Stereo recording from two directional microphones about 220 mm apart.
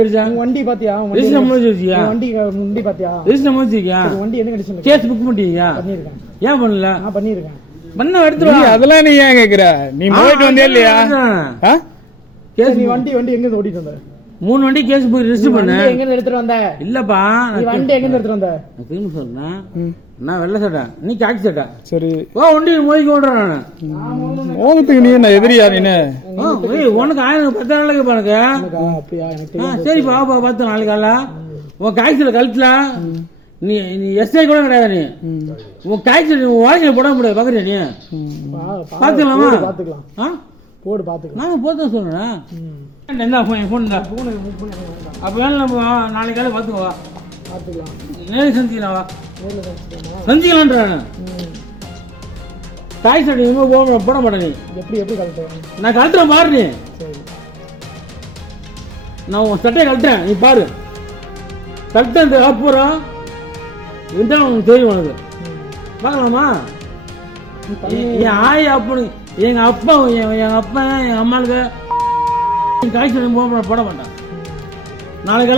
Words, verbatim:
வண்டி பாத்தியா? வண்டி வண்டி பாத்தியா? வண்டி என்ன கண்டிஷன்ல? கேஸ் புக் பண்ணிட்டீங்க? பண்ணிருக்கேன். ஏன் பண்ணல? நான் பண்ணிருக்கேன். பண்ண எடுத்துரு. அதெல்லாம் நீ ஏன் கேக்குற? நீ போயிட்டு வந்தே இல்லையா? கேஸ் நீ வண்டி வண்டி எங்க ஓடிட்டு வந்த? மூணு வண்டி கேஸ் போய் ரெஜிஸ்டர் பண்ண. எங்க எடுத்துட்டு வந்த? இல்லப்பா நீ வண்டி எங்க எடுத்துட்டு வந்த? நான் திரும்ப சொல்றேன். நான் வெள்ள சட்டை, நீ காக்கி சட்டை. சரி வா வண்டி மோதிக்கு ஓடுறேன் நான். மோகத்துக்கு நீ என்ன எதிரியா? நீ உனக்கு ஆயிரம் பத்து நாளைக்கு பாருங்க. அப்படியா? எனக்கு சரி பாப்பா பார்த்து நாளைக்கு கால உன் காய்ச்சல கழுத்துல நீ நீ எஸ்ஐ கூட கிடையாது. நீ உன் காய்ச்சல் வாழ்க்கையில போட முடியாது. பாக்குறியா நீ? பாத்துக்கலாமா? பாத்துக்கலாம். போடு பாத்துக்கலாம். நான் போட்டு சொல்றேன். என்ன போன் போன் தான் அப்ப வேணும். நாளைக்கு காலை பாத்துக்கோ. பாத்துக்கலாம். நேரில் சந்திக்கலாவா? சந்திக்கலான்றானு தாய் சட்டை எங்க போக போட மாட்டேன். நீ எப்படி எப்படி கழட்டுறேன்? நான் கழட்டுறேன் பாரு. நீ நான் உன் சட்டையை கழட்டுறேன். நீ பாரு கழட்ட இந்த அப்புறம் இதுதான் உனக்கு தெரியும். உனக்கு பார்க்கலாமா? என் ஆய் அப்பனு எங்க அப்பா எங்க அப்பா எங்க அம்மாளுக்கு காய்ச்சல் போட மாட்டேன். நாளைக்கு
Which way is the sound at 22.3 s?
10° left (ahead or behind).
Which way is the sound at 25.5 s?
45° left (ahead or behind).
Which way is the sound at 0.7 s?
15° left (ahead or behind).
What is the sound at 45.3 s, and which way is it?
Speech, 15° left (ahead or behind).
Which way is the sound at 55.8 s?
15° left (ahead or behind).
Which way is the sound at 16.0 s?
20° left (ahead or behind).